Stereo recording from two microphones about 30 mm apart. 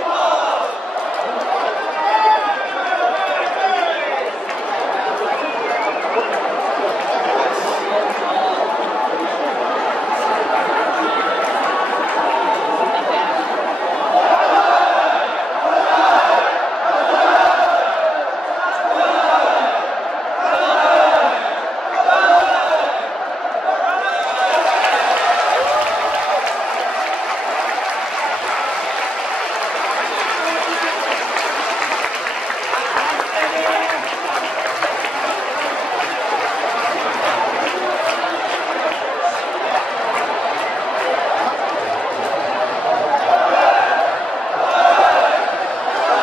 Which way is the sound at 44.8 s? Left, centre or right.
Right.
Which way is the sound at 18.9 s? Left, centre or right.
Right.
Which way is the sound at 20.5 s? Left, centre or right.
Right.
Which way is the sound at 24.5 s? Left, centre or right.
Centre.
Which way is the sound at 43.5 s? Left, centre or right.
Centre.